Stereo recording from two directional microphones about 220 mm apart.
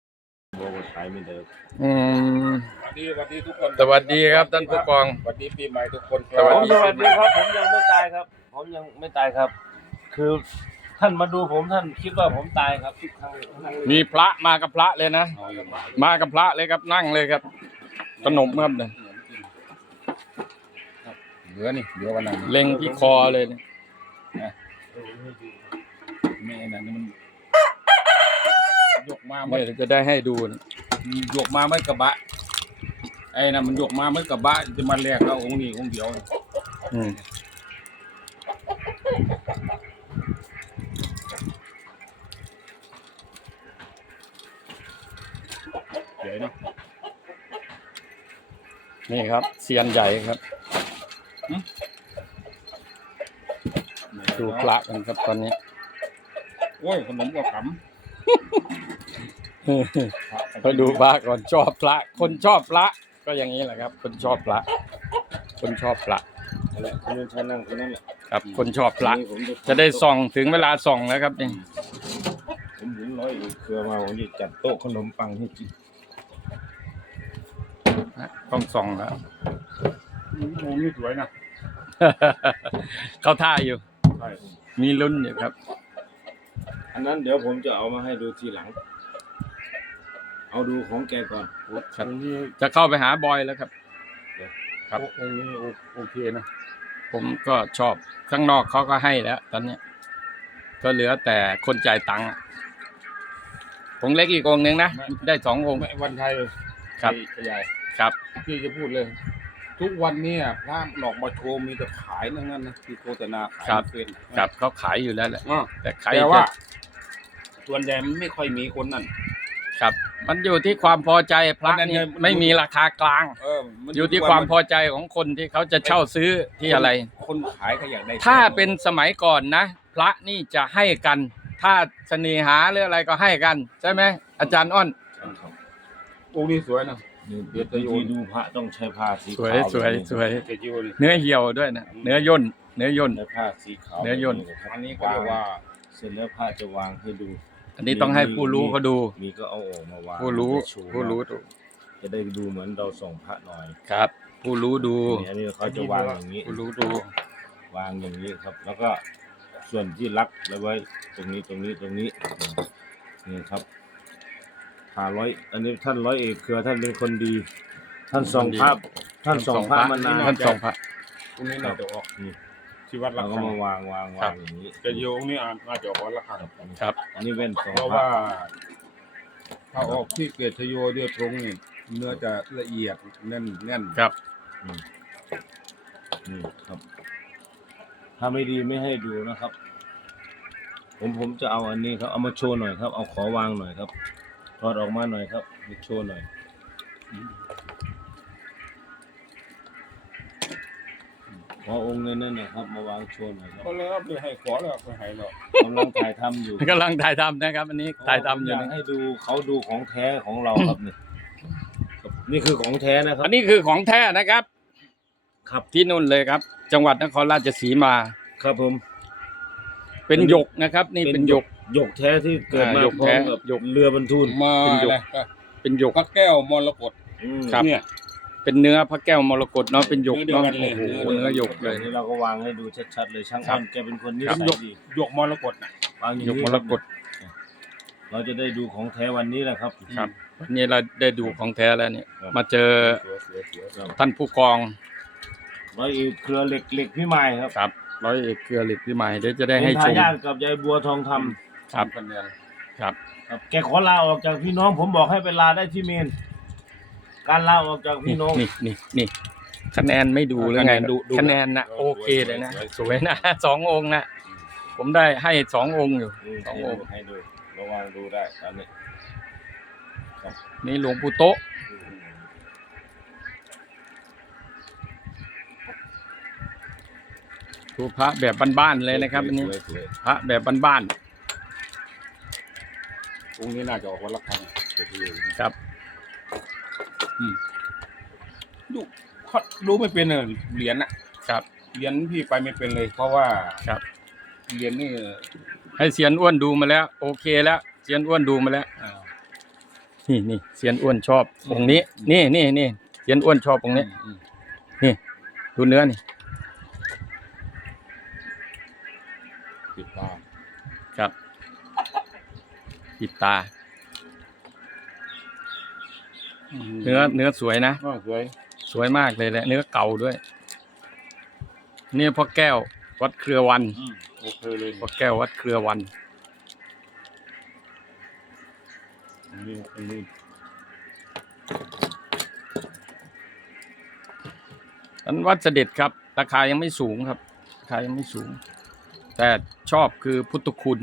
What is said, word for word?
บอกว่าขายไม่เดิมอืมสวัสดีสวัสดีทุกคนสวัสดีครับท่านผู้กองสวัสดีปีใหม่ทุกคนสวัสดีสวัสดีครับผมยังไม่ตายครับผมยังไม่ตายครับคือท่านมาดูผมท่านคิดว่าผมตายครับทุกครั้งมีพระมากับพระเลยนะมากับพระเลยครับนั่งเลยครับขนมครับเนี่ยเหลือนี่เหลือวันนั้นเล็งที่คอเลยนะนี่นั่นมันยกมาไม่จะได้ให้ดูยกมาไม่กระบะไอ้นั่นมันยกมาไม่กระบะจะมาแลกเอาองค์นี้องค์เดียวอืมใหญ่เนาะนี่ครับเซียนใหญ่ครับดูพระกันครับตอนนี้โอ้ยขนมกับขำเขาดูพระก่อนชอบพระคนชอบพระก็อย่างนี้แหละครับคนชอบพระคนชอบพระอะไรคนนั้นนั่งคนนั้นแหละครับคนชอบพระจะได้ส่องถึงเวลาส่องแล้วครับนี่ผมหมุนร้อยเครือมาผมจะจัดโต๊ะขนมปังให้กินต้องส่องแล้วมุมนี่สวยนะเข้าท่าอยู่มีลุ้นอยู่ครับอันนั้นเดี๋ยวผมจะเอามาให้ดูทีหลังเอาดูของแกก่อนจะเข้าไปหาบอยแล้วครับครับองค์นี้โอเคนะผมก็ชอบข้างนอกเขาก็ให้แล้วตอนนี้ก็เหลือแต่คนจ่ายตังค์องค์เล็กอีกองค์นึงนะได้สององค์วันไทยครับขยายครับพี่จะพูดเลยทุกวันนี้พระหลอกมาโชว์มีแต่ขายนั่นนั่นนะที่โฆษณาขายเป็นครับเขาขายอยู่แล้วแหละแต่ขายแต่ว่าส่วนใหญ่มันไม่ค่อยมีคนนั่นครับมันอยู่ที่ความพอใจพระนี่ไม่มีราคากลางอยู่ที่ความพอใจของคนที่เขาจะเช่าซื้อที่อะไรคนขายก็อยากได้ถ้าเป็นสมัยก่อนนะพระนี่จะให้กันถ้าเสน่หาหรืออะไรก็ให้กันใช่ไหมอาจารย์อ้อนองค์นี้สวยนะเดี๋ยวจะดูพระต้องใช้ผ้าสีขาวสวยสวยสวยเนื้อเหี่ยวด้วยนะเนื้อย่นเนื้อย่นผ้าสีขาวเนื้อย่นอันนี้ก็เรียกว่าเส้นเนื้อผ้าจะวางให้ดูอันนี้ต้องให้ผู้รู้เขาดูมีก็เอาออกมาวางผู้รู้ผู้รู้ดูจะได้ดูเหมือนเราส่งพระหน่อยครับผู้รู้ดูอันนี้เขาจะวางอย่างนี้ผู้รู้ดูวางอย่างนี้ครับแล้วก็ส่วนที่รักไว้ตรงนี้ตรงนี้ตรงนี้นี่ครับหาร้อยอันนี้ท่านร้อยเอกเครือท่านเป็นคนดีท่านส่งพระท่านส่งพระมานานท่านส่งพระตรงนี้น่าจะออกนี่ที่วัดราคามาวางวางวางอย่างนี้แต่โยงนี่น่าจะออกวัดราคาครับอันนี้เป็นเพราะว่าถ้าออกที่เกศโยเดียวตรงนี่เนื้อจะละเอียดแน่นแน่นครับนี่ครับ ถ้าไม่ดีไม่ให้ดูนะครับผมผมจะเอาอันนี้ครับเอามาโชว์หน่อยครับเอาขอวางหน่อยครับถอดออกมาหน่อยครับมาโชว์หน่อยขอองค์นั้นนะครับมาวางโชว์หน่อยครับก็แล้วไปให้ขอแล้วไปให้เรากำลังถ่ายทำอยู่กำลังถ่ายทำนะครับอันนี้ถ่ายทำอยู่ให้ดูเขาดูของแท้ของเราครับนี่นี่คือของแท้นะครับอันนี้คือของแท้นะครับครับที่นู่นเลยครับจังหวัดนครราชสีมาครับผมเป็นหยกนะครับนี่เป็นหยกหยกแท้ที่เกิดมาพร้อมกับหยกเรือบรรทุนเป็นหยกเป็นหยกพระแก้วมรกตครับเป็นเนื้อพระแก้วมรกตเนาะเป็นหยกเนาะโอ้โหเนื้อหยกเลยนี่เราก็วางให้ดูชัดๆเลยช่างอ้อนแกเป็นคนนิสัยดีหยกมรกตนะวางหยกมรกตเราจะได้ดูของแท้วันนี้แหละครับครับวันนี้เราได้ดูของแท้แล้วเนี่ยมาเจอท่านผู้กองร้อยเอกเครือเหล็กเหล็กพี่ไม้ครับครับร้อยเอกเครือเหล็กพี่ไม้เดี๋ยวจะได้ให้ชมทายาทกับยายบัวทองคำครับครับแกขอลาออกจากพี่น้องผมบอกให้ไปลาได้ที่เมนการลาออกจากพี่น้องนี่นี่นี่คะแนนไม่ดูหรือไงคะแนนนะโอเคเลยนะสวยนะสององค์นะผมได้ให้สององค์อยู่สององค์ให้ดูระวังดูได้ตอนนี้นี่หลวงปู่โตดูพระแบบบ้านๆเลยนะครับอันนี้พระแบบบ้านๆองค์นี้น่าจะออกวันละครั้งครับดูเขาดูไม่เป็นเลยเหรียญนะครับเหรียญพี่ไปไม่เป็นเลยเพราะว่าครับเหรียญนี่ให้เซียนอ้วนดูมาแล้วโอเคแล้วเซียนอ้วนดูมาแล้วนี่นี่เซียนอ้วนชอบองค์นี้นี่นี่นี่เซียนอ้วนชอบองค์นี้นี่ดูเนื้อนี่ปิดตาครับปิดตาเนื้อเนื้อสวยนะสวยสวยมากเลยแหละเนื้อเก่าด้วยนี่พ่อแก้ววัดเครือวันโอเคเลยพ่อแก้ววัดเครือวันนี่นี่อันวัดเสด็จครับราคายังไม่สูงครับราคายังไม่สูงแต่ชอบคือพุทธคุณ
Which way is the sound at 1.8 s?
15° left (ahead or behind).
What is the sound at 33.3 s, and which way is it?
Speech, 20° left (ahead or behind).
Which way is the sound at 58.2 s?
20° left (ahead or behind).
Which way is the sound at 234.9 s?
5° left (ahead or behind).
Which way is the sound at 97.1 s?
Centre (ahead or behind).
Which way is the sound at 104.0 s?
Centre (ahead or behind).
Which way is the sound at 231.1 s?
5° left (ahead or behind).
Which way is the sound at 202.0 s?
25° left (ahead or behind).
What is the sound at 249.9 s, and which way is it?
A man's voice, 10° left (ahead or behind).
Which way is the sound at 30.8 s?
15° right (ahead or behind).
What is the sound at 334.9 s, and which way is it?
Speech, centre (ahead or behind).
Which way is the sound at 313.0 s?
Centre (ahead or behind).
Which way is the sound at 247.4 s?
5° right (ahead or behind).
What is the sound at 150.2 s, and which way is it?
Speech, 5° right (ahead or behind).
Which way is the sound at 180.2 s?
15° left (ahead or behind).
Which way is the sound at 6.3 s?
10° right (ahead or behind).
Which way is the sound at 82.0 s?
5° right (ahead or behind).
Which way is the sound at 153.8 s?
5° right (ahead or behind).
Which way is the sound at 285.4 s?
5° right (ahead or behind).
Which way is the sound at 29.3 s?
10° left (ahead or behind).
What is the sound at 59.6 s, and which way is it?
Speech, 15° left (ahead or behind).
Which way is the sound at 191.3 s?
10° left (ahead or behind).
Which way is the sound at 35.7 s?
Centre (ahead or behind).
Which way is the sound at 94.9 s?
Centre (ahead or behind).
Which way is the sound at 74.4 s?
40° left (ahead or behind).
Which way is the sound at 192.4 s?
5° right (ahead or behind).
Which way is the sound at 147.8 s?
5° left (ahead or behind).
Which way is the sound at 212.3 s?
50° left (ahead or behind).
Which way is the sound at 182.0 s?
15° left (ahead or behind).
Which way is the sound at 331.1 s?
20° right (ahead or behind).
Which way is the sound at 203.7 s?
5° left (ahead or behind).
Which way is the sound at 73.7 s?
30° left (ahead or behind).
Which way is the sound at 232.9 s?
30° left (ahead or behind).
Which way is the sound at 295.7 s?
Centre (ahead or behind).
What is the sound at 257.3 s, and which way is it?
Speech, 15° left (ahead or behind).